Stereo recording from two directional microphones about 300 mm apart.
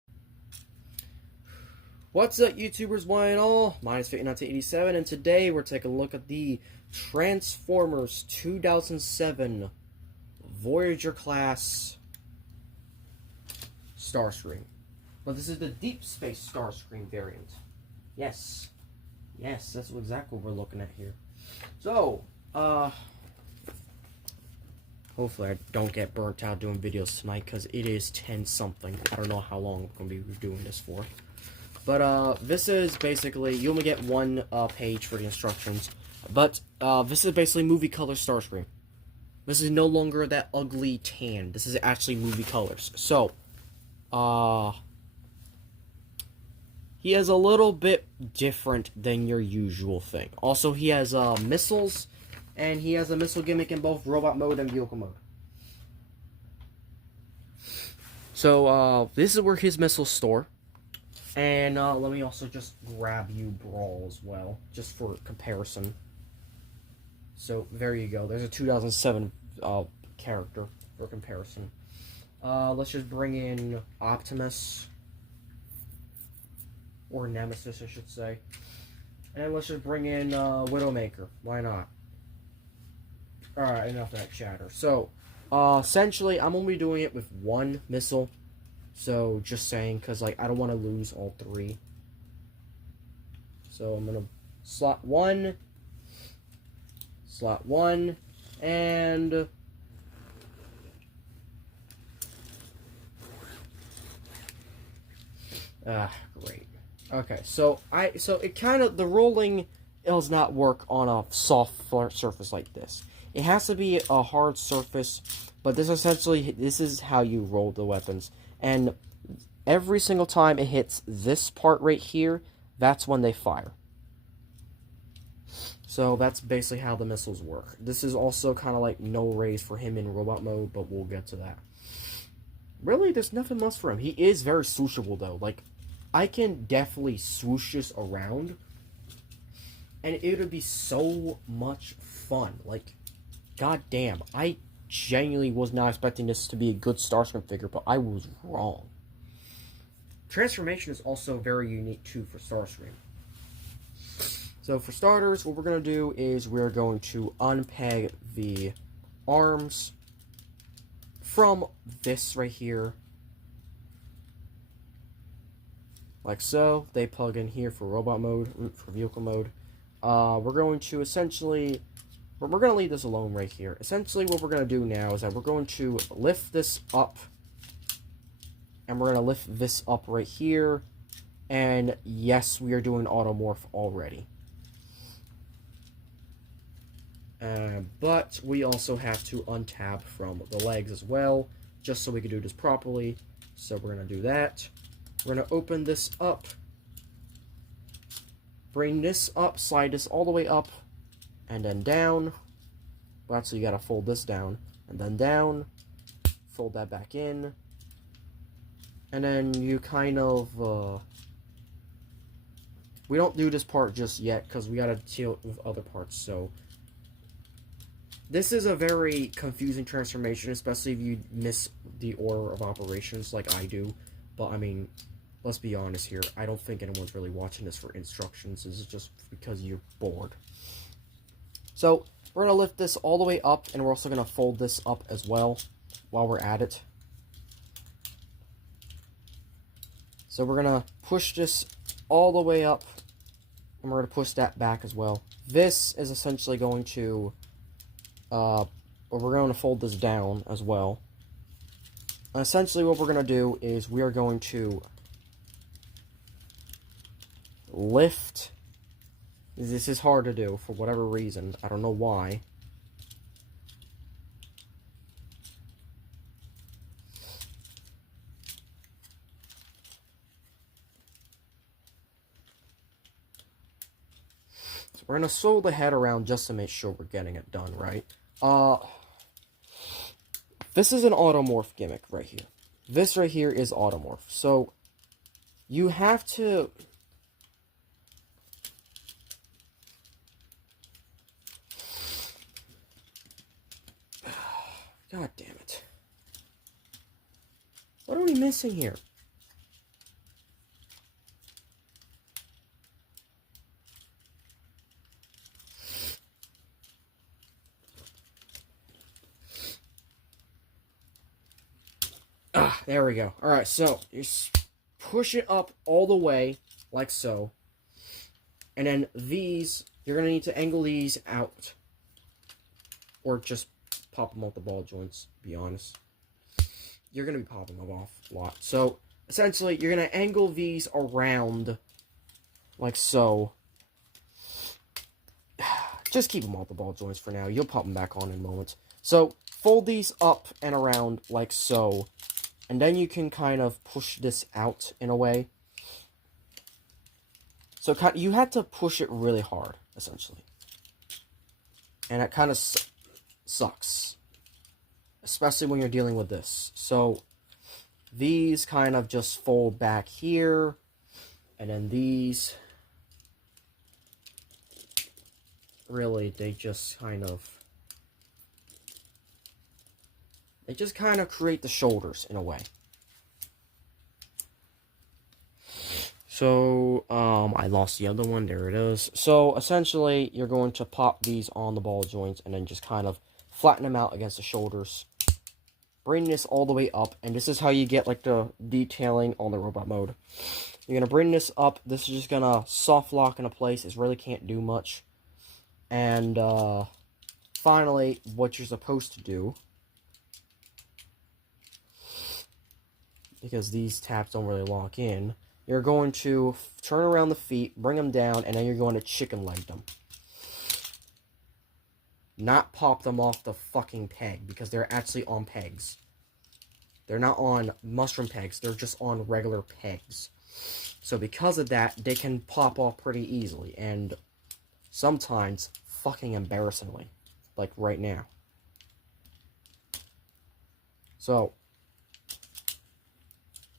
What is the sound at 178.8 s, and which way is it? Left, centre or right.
Speech, right.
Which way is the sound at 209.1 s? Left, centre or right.
Right.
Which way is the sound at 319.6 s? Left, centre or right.
Right.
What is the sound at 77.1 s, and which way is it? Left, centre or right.
Speech, right.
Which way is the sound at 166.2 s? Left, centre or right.
Right.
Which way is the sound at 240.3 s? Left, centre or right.
Right.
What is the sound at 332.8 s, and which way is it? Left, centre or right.
Speech, right.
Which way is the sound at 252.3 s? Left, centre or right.
Right.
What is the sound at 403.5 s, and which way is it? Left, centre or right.
Speech, right.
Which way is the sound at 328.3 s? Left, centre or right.
Right.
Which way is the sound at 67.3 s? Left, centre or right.
Right.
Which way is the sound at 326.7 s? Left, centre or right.
Right.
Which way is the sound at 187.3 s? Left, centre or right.
Right.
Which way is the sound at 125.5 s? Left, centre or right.
Centre.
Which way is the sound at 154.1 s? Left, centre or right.
Right.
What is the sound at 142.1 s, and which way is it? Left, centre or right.
Speech, right.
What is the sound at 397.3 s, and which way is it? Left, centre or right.
Typing, right.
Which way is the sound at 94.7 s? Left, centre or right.
Right.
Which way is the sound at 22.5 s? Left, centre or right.
Right.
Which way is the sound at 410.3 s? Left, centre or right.
Right.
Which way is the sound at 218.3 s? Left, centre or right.
Right.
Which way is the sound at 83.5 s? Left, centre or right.
Right.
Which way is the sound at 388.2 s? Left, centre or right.
Centre.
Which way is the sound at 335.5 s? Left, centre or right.
Right.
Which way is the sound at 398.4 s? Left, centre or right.
Right.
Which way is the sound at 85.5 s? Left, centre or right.
Right.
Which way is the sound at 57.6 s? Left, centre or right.
Right.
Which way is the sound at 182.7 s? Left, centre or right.
Right.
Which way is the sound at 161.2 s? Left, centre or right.
Right.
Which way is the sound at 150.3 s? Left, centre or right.
Right.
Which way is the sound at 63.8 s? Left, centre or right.
Right.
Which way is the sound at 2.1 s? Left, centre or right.
Right.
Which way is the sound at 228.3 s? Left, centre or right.
Right.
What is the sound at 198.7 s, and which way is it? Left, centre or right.
Speech, right.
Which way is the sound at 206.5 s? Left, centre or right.
Right.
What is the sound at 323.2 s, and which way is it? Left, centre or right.
Speech, right.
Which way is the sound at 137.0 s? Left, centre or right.
Right.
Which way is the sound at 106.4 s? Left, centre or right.
Right.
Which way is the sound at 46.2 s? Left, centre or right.
Right.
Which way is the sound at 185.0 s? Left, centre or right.
Right.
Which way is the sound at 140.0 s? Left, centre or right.
Right.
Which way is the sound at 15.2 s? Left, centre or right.
Right.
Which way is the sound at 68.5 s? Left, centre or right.
Right.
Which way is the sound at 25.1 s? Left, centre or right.
Right.